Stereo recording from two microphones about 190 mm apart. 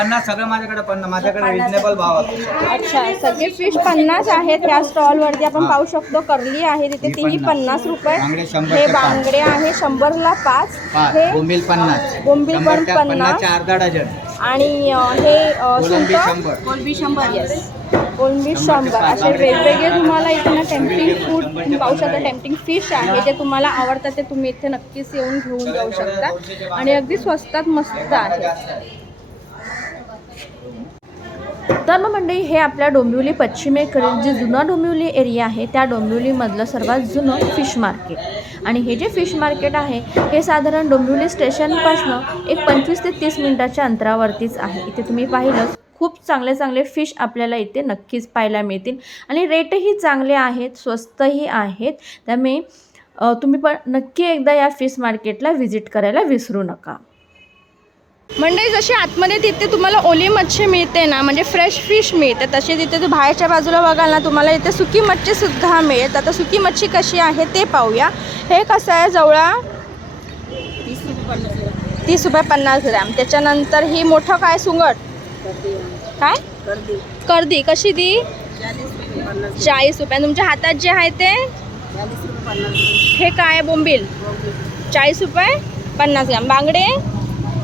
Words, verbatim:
पन्नास सगळं माझ्याकडे पन्नास माझ्याकडे रिजनेबल भाव असतो. अच्छा, सगळे फिश पन्नास आहेत या स्टॉल वरती आपण पाहू शकतो. करली आहे तिथे तीही पन्नास रुपये. हे बांगडे आहे शंभरला पाच. हे बोंबील पन्नास. बोंबील पण पन्नास अर्धा डझन. आणि हे कोलंबी शंभर. येस, कोलंबी शंभर. असे वेगवेगळे तुम्हाला इथे ना टेम्पटिंग फूड पाहू शकता. टेम्पटिंग फिश आहे जे तुम्हाला आवडतात ते तुम्ही इथे नक्कीच येऊन घेऊन जाऊ शकता आणि अगदी स्वस्तात मस्त आहे. तर मग मंडळी, हे आपल्या डोंबिवली पश्चिमेकडील जे जुना डोंबिवली एरिया आहे त्या डोंबिवलीमधलं सर्वात जुनं फिश मार्केट. आणि हे जे फिश मार्केट आहे हे साधारण डोंबिवली स्टेशनपासनं एक पंचवीस ते तीस मिनटाच्या अंतरावरतीच आहे. इथे तुम्ही पाहिलं खूप चांगले चांगले फिश आपल्याला इथे नक्कीच पाहायला मिळतील आणि रेटही चांगले आहेत, स्वस्तही आहेत. त्यामुळे तुम्ही पण नक्की एकदा या फिश मार्केटला व्हिजिट करायला विसरू नका. म्हणजे जशी आतमध्ये तिथे तुम्हाला ओली मच्छी मिळते ना, म्हणजे फ्रेश फिश मिळते, तशी तिथे बाहेरच्या बाजूला बघाल ना तुम्हाला इथे सुकी मच्छीसुद्धा मिळेल. आता सुकी मच्छी कशी आहे ते पाहूया. हे कसं आहे, जवळा तीस रुपये पन्नास तीस रुपये पन्नास ग्रॅम. त्याच्यानंतर ही मोठं काय सुंगट काय कर्दी कर्दी कशी दी चाळीस रुपये. तुमच्या हातात जे आहे ते हे काय बोंबील चाळीस रुपये पन्नास ग्रॅम. बांगडे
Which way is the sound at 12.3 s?
10° left (ahead or behind).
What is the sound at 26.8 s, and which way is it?
A woman's voice, 5° left (ahead or behind).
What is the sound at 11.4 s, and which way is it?
A woman's voice, 45° right (ahead or behind).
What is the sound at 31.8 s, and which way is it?
A woman's voice, centre (ahead or behind).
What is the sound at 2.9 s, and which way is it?
A woman's voice, 5° left (ahead or behind).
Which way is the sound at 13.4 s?
60° right (ahead or behind).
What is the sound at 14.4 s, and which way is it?
A woman's voice, 10° left (ahead or behind).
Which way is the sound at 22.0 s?
5° left (ahead or behind).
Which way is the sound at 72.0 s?
Centre (ahead or behind).